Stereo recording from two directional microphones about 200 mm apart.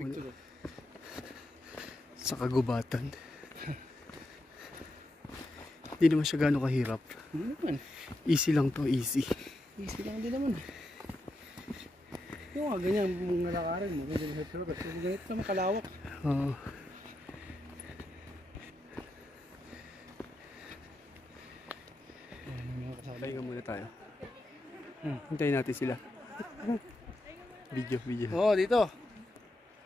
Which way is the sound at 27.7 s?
15° left (ahead or behind).